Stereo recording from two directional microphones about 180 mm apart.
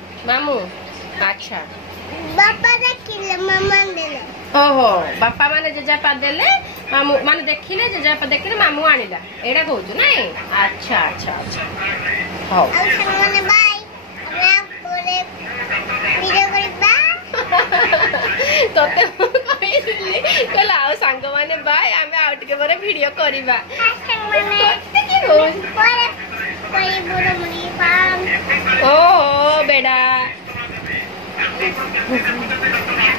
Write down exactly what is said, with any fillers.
मामू अच्छा बापा देखिले मामा देले ओहो बापा माने जेजापा देले मामू माने देखिले जेजापा देखिले मामू आनिला एडा कहू नहीं अच्छा अच्छा अच्छा हो माने बाय हमरा पूरे वीडियो करबा तते कहि दिली कला आ संग माने बाय हमें आउट के बारे वीडियो करबा माने की हो पर कोई बोलो मनी पाम ओहो बेडा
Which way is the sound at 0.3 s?
25° left (ahead or behind).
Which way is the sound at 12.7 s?
15° left (ahead or behind).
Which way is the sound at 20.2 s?
30° left (ahead or behind).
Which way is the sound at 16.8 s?
15° left (ahead or behind).